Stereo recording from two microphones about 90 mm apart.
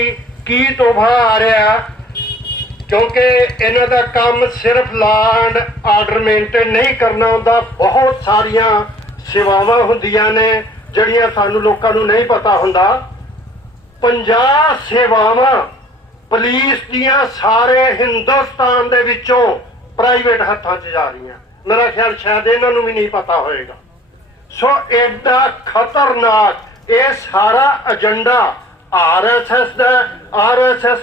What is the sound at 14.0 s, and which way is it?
A man's voice, 55° left (ahead or behind).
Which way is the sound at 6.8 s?
35° left (ahead or behind).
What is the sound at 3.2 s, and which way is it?
A man's voice, 50° left (ahead or behind).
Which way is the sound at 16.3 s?
55° left (ahead or behind).